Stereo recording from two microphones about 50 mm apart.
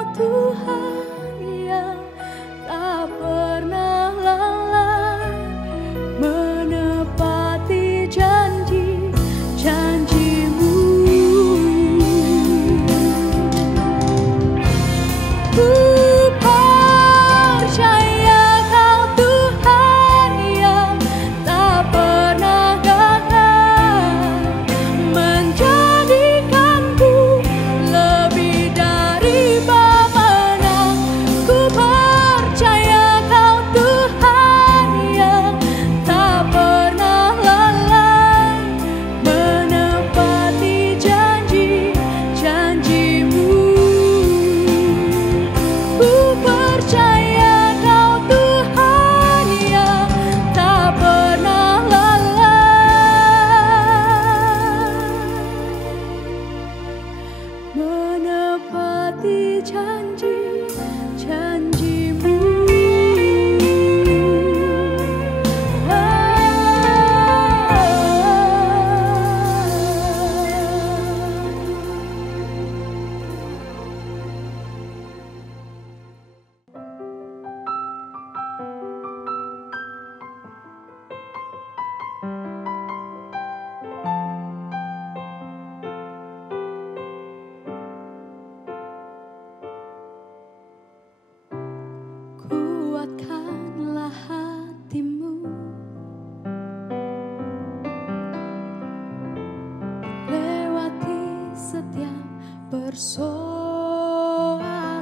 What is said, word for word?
Tuhan yang tak pernah lalai menepati janji-janji-Mu. Ku percaya Kau Tuhan yang tak pernah gagal menjadikanku lebih dari pemenang. Ku percaya Kau Tuhan yang tak pernah lalai menepati janji-janji-Mu. Ku percaya Kau Tuhan yang tak pernah lalai menepati janji-janji-Mu. Kuatkanlah hatimu, lewati setiap persoalan.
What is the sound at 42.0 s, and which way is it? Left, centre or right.
Music, centre.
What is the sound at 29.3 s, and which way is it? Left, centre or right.
Music, centre.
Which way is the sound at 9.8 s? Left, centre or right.
Centre.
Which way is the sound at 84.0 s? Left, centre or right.
Centre.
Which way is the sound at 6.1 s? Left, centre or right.
Centre.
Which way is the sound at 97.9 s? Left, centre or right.
Centre.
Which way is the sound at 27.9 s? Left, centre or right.
Centre.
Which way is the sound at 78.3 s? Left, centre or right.
Centre.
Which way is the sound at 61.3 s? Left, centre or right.
Centre.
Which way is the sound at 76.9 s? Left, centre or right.
Centre.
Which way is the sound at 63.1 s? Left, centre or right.
Centre.